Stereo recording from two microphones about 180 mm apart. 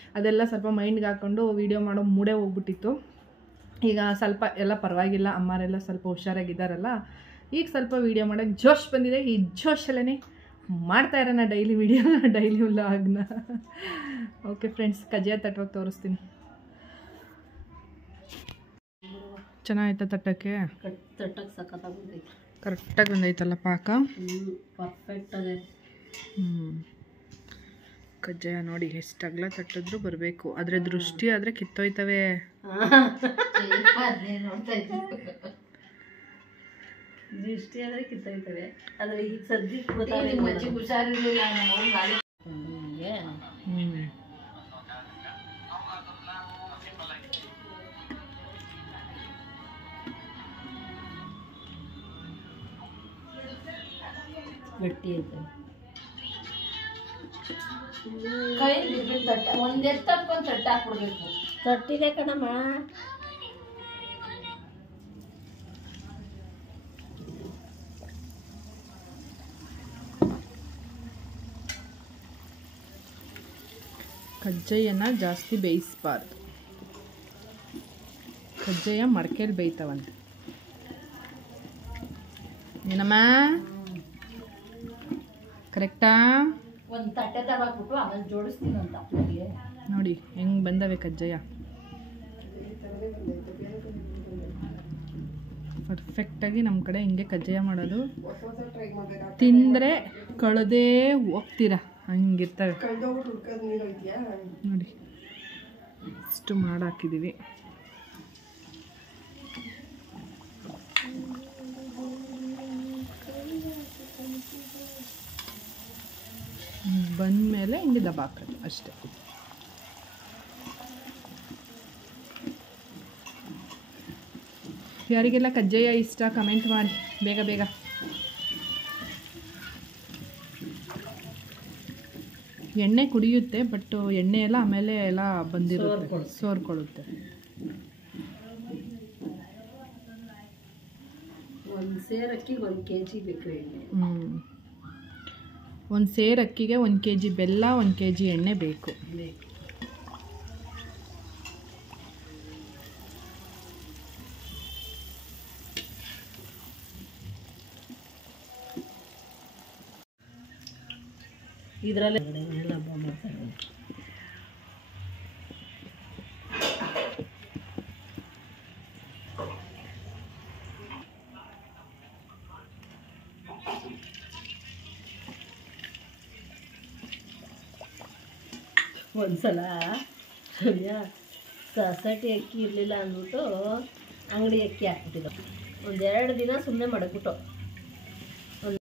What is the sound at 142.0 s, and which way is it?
A woman's voice, 70° left (ahead or behind).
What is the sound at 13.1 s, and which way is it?
A woman's voice, centre (ahead or behind).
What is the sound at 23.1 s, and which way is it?
Speech, 25° left (ahead or behind).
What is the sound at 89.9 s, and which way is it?
Speech, 25° right (ahead or behind).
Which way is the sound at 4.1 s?
5° right (ahead or behind).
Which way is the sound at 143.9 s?
25° right (ahead or behind).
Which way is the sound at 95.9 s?
30° right (ahead or behind).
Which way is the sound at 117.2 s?
25° right (ahead or behind).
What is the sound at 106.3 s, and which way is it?
A woman's voice, 15° right (ahead or behind).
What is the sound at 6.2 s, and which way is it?
A woman's voice, 5° right (ahead or behind).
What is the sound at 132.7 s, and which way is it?
Frying, 25° right (ahead or behind).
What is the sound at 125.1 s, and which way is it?
Frying, 25° right (ahead or behind).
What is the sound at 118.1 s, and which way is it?
Frying, 25° right (ahead or behind).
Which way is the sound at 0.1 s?
5° right (ahead or behind).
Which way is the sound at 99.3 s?
25° right (ahead or behind).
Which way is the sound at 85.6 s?
30° right (ahead or behind).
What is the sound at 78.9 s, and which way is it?
Speech, 25° right (ahead or behind).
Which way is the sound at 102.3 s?
15° right (ahead or behind).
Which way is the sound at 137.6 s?
10° left (ahead or behind).